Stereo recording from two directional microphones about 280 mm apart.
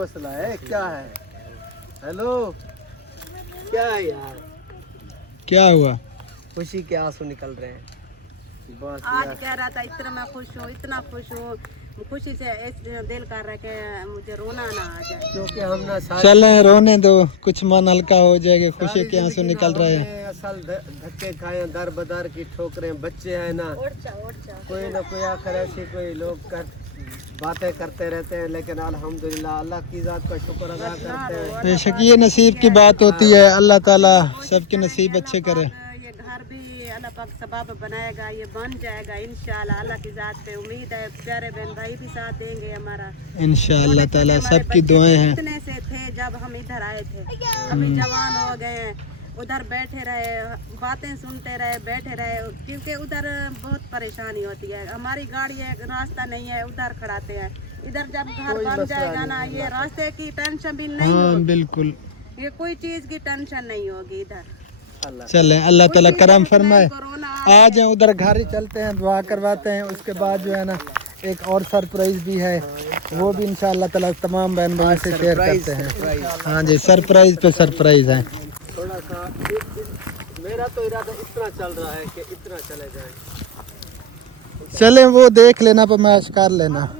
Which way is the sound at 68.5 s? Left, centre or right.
Centre.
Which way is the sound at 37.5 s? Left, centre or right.
Centre.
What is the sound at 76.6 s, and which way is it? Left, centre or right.
Speech, centre.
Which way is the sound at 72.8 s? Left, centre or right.
Right.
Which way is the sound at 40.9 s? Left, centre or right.
Centre.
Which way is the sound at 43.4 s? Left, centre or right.
Left.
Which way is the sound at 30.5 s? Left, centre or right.
Left.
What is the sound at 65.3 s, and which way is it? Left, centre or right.
Speech, left.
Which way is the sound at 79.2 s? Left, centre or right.
Centre.